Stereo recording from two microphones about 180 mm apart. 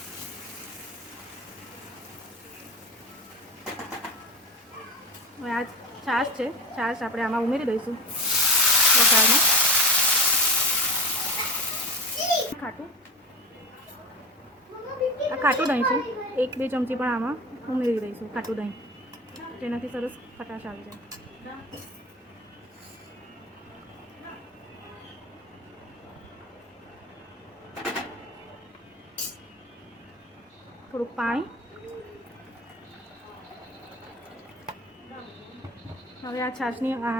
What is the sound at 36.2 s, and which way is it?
A woman's voice, 20° left (ahead or behind).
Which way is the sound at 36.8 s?
10° right (ahead or behind).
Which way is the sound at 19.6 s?
5° right (ahead or behind).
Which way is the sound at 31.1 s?
5° right (ahead or behind).